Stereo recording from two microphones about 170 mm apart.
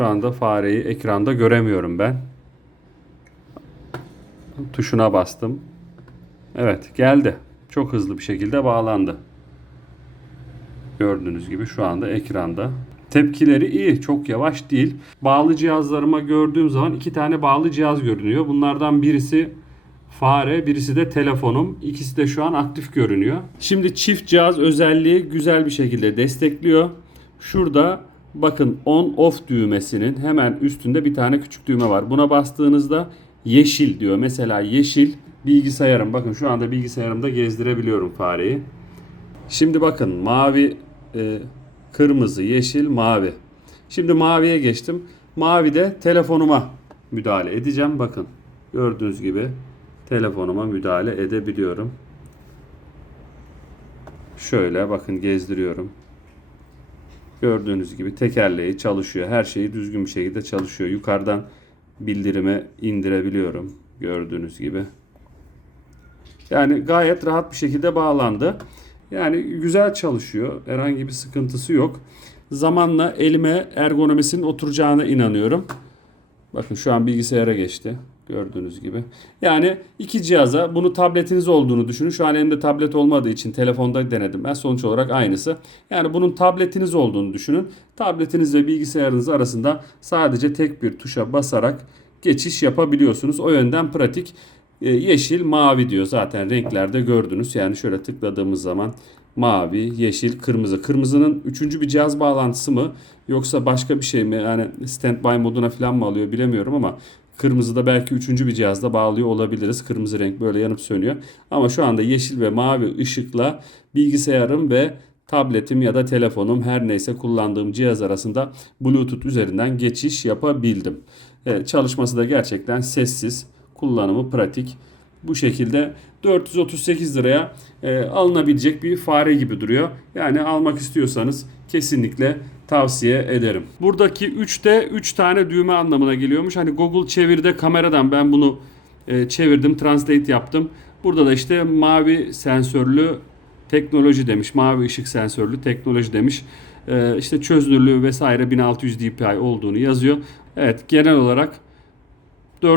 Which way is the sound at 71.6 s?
20° left (ahead or behind).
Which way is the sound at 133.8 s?
70° left (ahead or behind).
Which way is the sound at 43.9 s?
25° left (ahead or behind).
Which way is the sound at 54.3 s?
15° left (ahead or behind).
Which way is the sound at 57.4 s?
20° left (ahead or behind).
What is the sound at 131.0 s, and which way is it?
Speech, 25° left (ahead or behind).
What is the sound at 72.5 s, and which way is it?
Speech, 35° left (ahead or behind).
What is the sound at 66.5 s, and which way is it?
Speech, 20° left (ahead or behind).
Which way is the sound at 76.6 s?
30° left (ahead or behind).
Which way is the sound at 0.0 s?
Centre (ahead or behind).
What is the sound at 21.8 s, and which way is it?
Speech, 5° right (ahead or behind).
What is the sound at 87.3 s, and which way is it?
Speech, 30° left (ahead or behind).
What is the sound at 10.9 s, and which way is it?
Speech, 5° right (ahead or behind).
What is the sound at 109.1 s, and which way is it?
A man's voice, 30° left (ahead or behind).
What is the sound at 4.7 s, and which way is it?
Speech, centre (ahead or behind).